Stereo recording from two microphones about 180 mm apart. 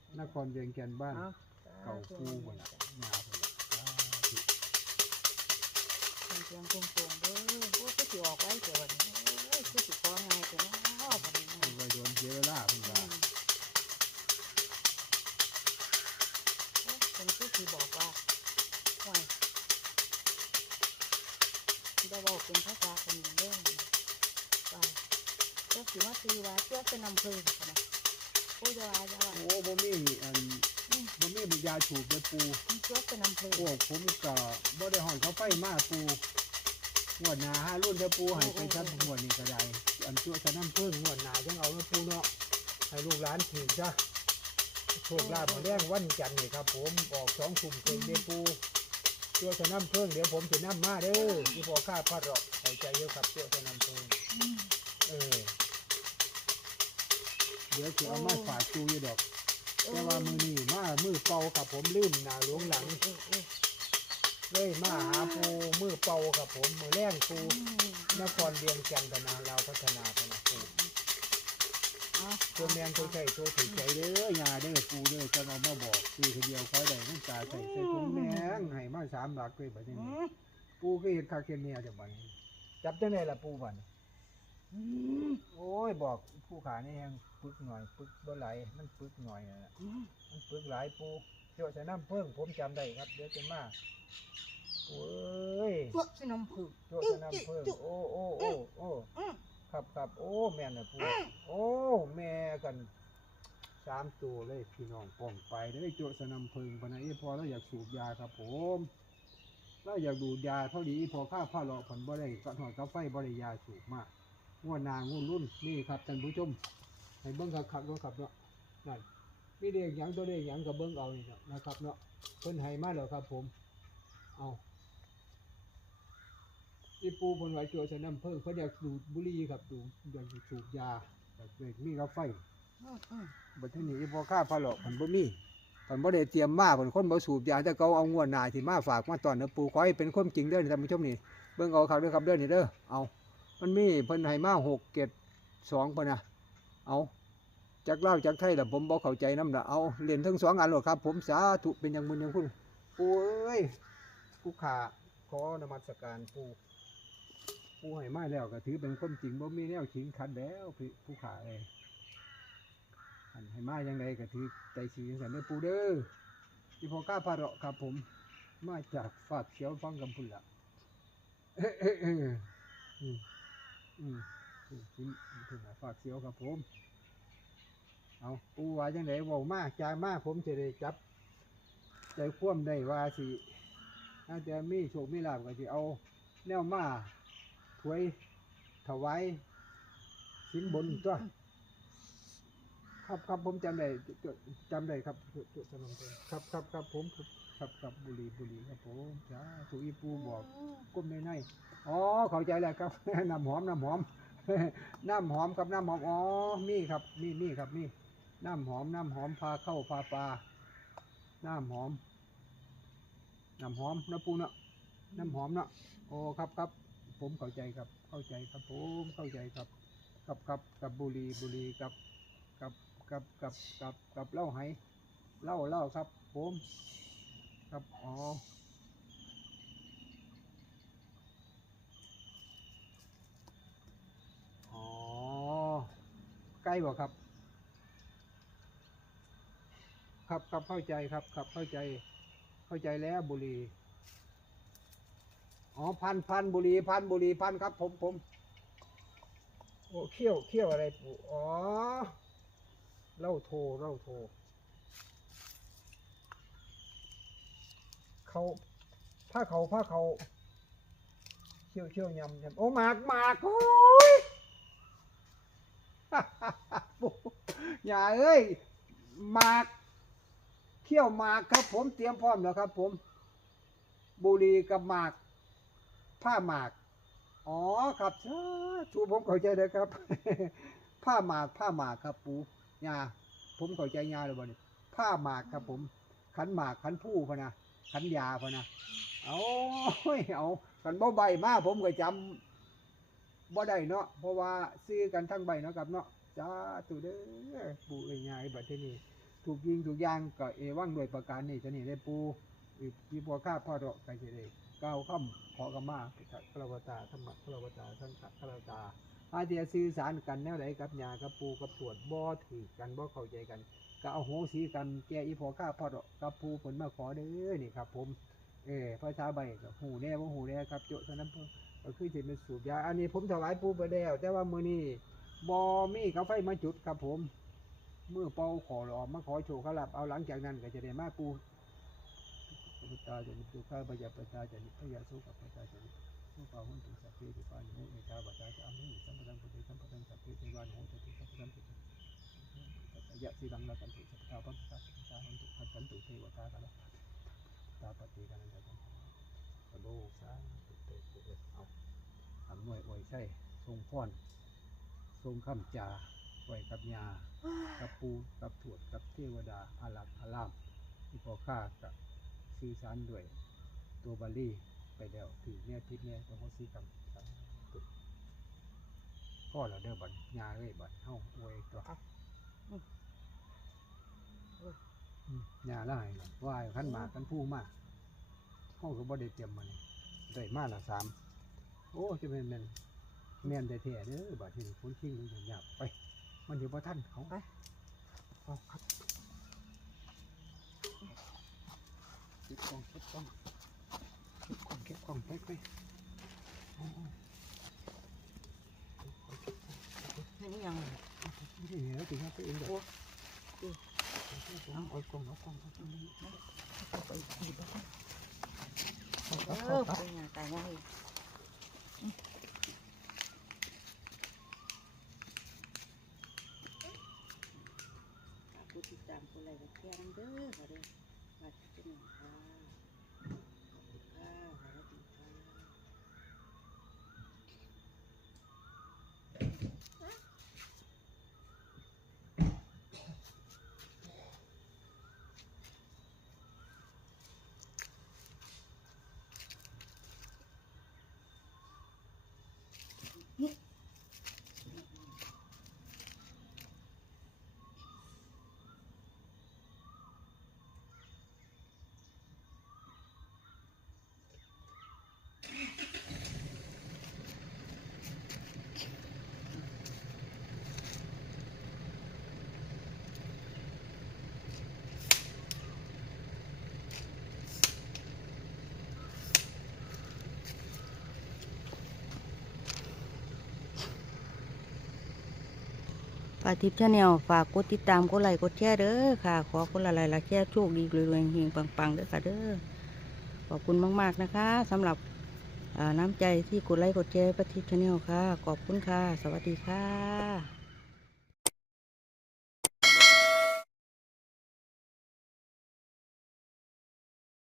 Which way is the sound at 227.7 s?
15° left (ahead or behind).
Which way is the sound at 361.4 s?
15° left (ahead or behind).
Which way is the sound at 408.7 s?
50° left (ahead or behind).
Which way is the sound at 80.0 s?
5° right (ahead or behind).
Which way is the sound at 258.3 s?
Centre (ahead or behind).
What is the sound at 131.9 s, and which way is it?
A man's voice, 15° left (ahead or behind).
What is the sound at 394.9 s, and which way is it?
Speech, centre (ahead or behind).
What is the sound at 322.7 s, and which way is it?
Speech, 10° left (ahead or behind).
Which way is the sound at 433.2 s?
70° left (ahead or behind).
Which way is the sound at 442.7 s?
50° left (ahead or behind).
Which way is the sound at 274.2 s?
15° left (ahead or behind).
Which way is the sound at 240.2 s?
10° left (ahead or behind).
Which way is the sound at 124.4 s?
35° left (ahead or behind).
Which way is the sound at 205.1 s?
15° left (ahead or behind).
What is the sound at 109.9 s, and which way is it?
Speech, 10° left (ahead or behind).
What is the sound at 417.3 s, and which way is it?
Finger snapping, 60° right (ahead or behind).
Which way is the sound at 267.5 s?
20° left (ahead or behind).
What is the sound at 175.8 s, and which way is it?
Speech, 10° left (ahead or behind).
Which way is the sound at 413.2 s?
55° right (ahead or behind).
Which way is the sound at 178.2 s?
15° left (ahead or behind).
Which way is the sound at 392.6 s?
25° left (ahead or behind).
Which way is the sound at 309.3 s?
10° left (ahead or behind).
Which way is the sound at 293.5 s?
15° left (ahead or behind).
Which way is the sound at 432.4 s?
70° right (ahead or behind).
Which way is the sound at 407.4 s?
35° left (ahead or behind).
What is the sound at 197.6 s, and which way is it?
Speech, 15° left (ahead or behind).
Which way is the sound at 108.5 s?
20° left (ahead or behind).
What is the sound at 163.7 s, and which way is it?
Speech, 15° left (ahead or behind).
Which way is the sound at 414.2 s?
55° right (ahead or behind).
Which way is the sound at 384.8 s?
10° left (ahead or behind).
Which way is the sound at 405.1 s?
15° left (ahead or behind).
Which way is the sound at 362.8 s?
15° left (ahead or behind).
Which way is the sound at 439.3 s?
55° left (ahead or behind).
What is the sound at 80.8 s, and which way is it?
Speech, 15° left (ahead or behind).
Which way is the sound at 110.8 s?
30° left (ahead or behind).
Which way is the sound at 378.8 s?
15° left (ahead or behind).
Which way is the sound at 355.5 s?
15° left (ahead or behind).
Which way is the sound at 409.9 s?
15° left (ahead or behind).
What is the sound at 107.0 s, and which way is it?
Speech, centre (ahead or behind).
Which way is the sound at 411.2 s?
25° right (ahead or behind).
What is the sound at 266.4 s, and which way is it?
Duck, 20° left (ahead or behind).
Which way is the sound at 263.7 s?
15° left (ahead or behind).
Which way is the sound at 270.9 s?
15° left (ahead or behind).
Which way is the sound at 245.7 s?
5° left (ahead or behind).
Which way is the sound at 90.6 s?
5° left (ahead or behind).